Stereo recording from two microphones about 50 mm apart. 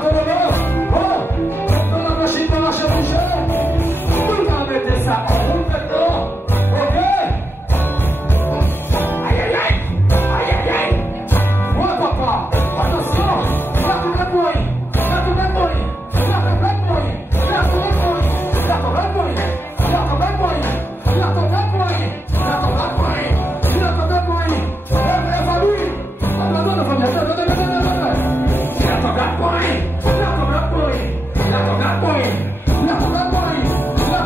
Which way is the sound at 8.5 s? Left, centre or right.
Left.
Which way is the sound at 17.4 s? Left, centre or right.
Left.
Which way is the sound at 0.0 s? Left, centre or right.
Left.